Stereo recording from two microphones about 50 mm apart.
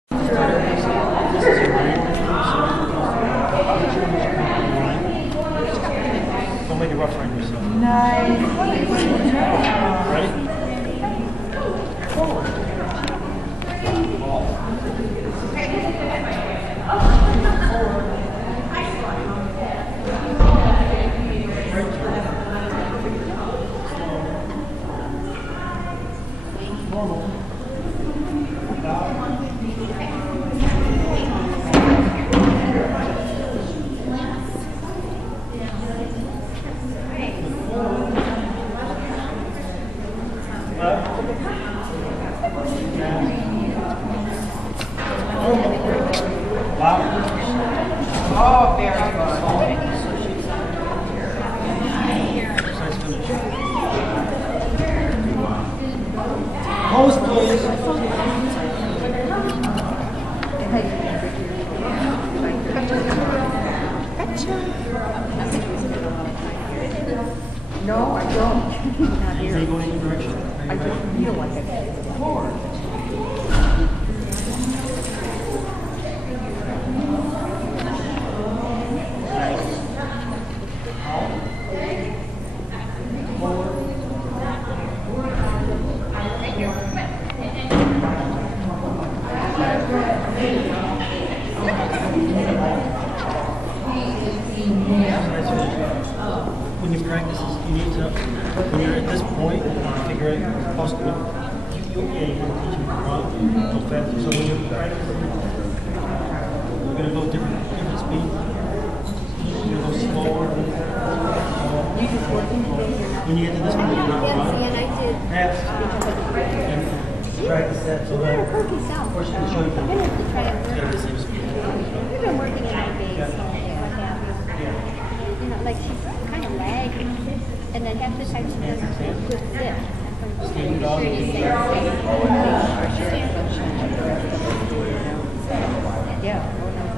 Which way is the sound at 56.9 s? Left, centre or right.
Centre.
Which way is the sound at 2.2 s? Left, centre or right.
Centre.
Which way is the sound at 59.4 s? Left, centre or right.
Centre.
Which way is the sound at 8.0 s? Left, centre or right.
Left.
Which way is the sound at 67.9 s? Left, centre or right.
Left.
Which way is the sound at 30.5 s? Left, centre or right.
Right.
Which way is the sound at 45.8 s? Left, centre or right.
Centre.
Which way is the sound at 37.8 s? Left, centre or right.
Centre.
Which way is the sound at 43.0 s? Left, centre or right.
Centre.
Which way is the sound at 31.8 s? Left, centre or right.
Centre.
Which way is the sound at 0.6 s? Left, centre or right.
Centre.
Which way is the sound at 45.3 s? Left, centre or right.
Centre.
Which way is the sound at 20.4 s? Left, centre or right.
Centre.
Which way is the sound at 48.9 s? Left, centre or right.
Left.